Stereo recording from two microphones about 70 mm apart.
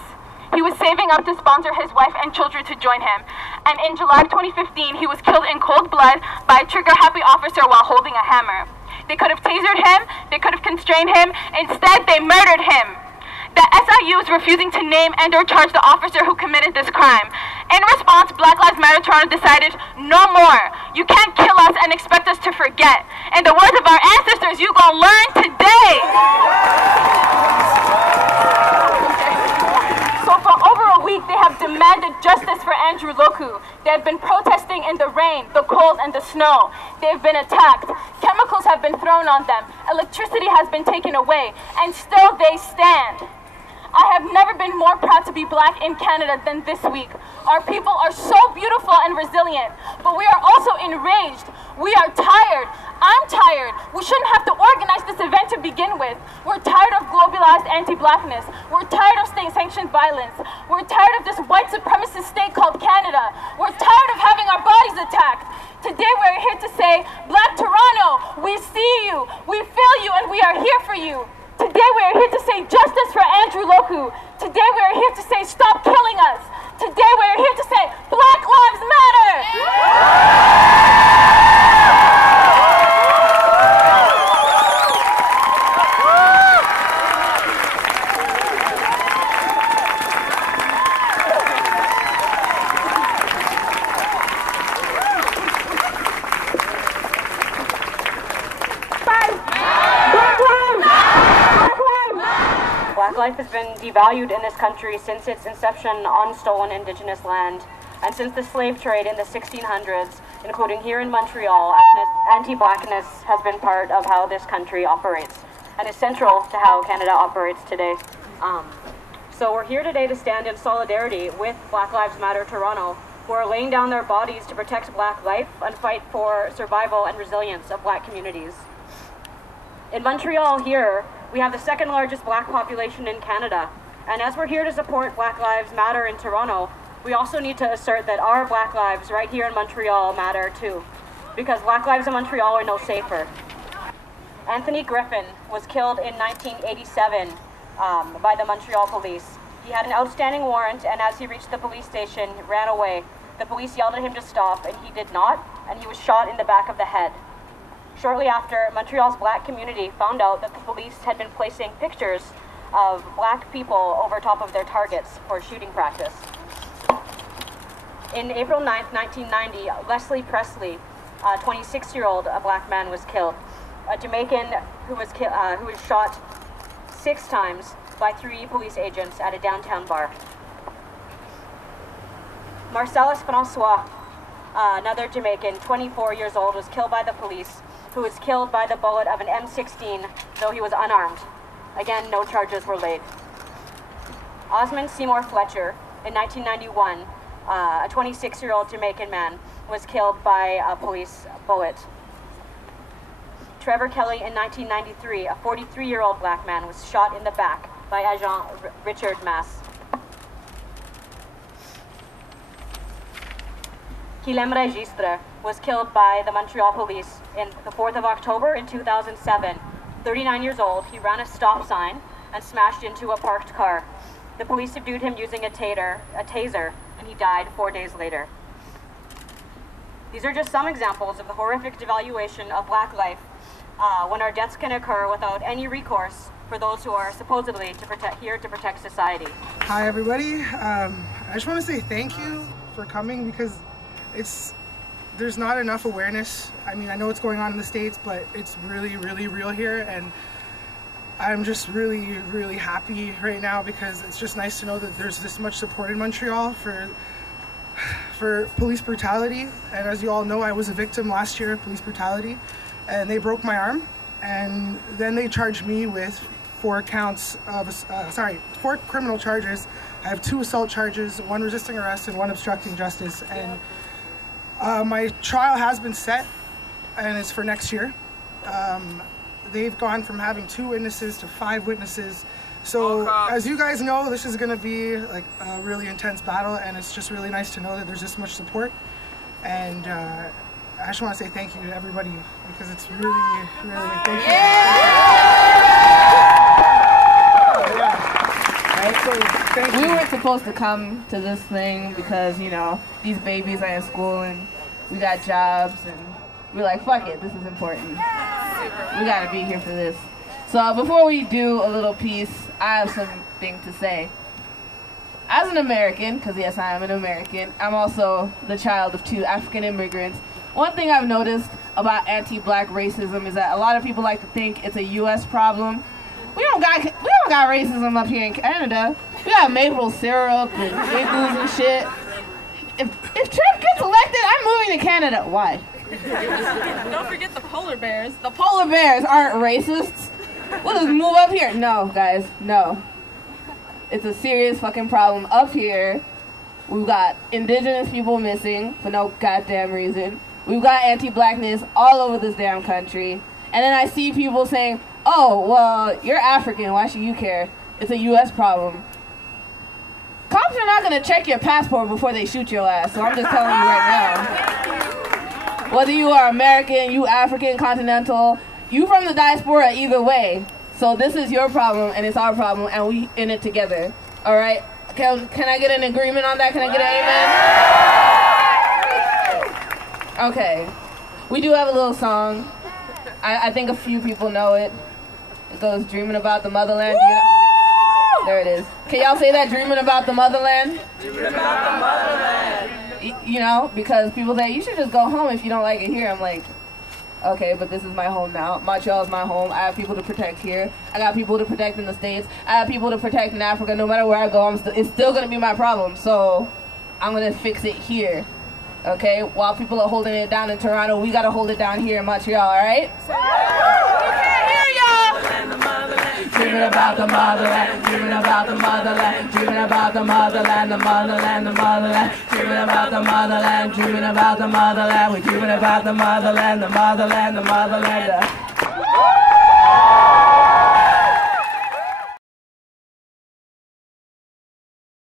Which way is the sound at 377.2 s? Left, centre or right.
Left.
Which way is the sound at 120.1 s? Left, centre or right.
Centre.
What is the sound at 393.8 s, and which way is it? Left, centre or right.
Speech, right.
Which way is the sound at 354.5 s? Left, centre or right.
Right.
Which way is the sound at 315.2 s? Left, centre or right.
Centre.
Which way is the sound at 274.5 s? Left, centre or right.
Centre.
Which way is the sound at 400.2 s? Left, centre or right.
Right.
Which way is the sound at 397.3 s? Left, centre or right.
Right.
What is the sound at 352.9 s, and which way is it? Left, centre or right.
Speech, right.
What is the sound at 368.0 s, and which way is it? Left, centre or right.
A woman's voice, right.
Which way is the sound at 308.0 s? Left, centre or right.
Right.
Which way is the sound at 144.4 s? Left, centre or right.
Centre.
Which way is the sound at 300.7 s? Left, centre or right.
Right.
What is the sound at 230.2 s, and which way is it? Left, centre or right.
A woman's voice, centre.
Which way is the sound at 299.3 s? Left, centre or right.
Right.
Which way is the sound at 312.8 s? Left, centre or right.
Right.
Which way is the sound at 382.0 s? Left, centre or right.
Centre.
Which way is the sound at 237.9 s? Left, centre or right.
Right.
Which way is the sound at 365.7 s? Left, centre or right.
Centre.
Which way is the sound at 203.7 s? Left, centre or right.
Centre.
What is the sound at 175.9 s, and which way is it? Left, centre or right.
Speech, right.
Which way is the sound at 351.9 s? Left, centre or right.
Right.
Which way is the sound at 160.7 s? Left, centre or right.
Centre.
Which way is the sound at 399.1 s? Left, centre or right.
Right.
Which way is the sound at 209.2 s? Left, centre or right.
Centre.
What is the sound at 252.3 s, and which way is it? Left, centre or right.
Speech, centre.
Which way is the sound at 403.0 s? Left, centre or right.
Right.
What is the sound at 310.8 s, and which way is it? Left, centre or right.
A man's voice, right.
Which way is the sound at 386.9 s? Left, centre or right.
Left.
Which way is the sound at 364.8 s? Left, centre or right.
Right.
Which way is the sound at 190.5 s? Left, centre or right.
Centre.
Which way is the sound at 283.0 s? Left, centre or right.
Left.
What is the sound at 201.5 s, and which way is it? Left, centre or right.
Speech, right.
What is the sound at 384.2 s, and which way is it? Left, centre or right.
Speech, right.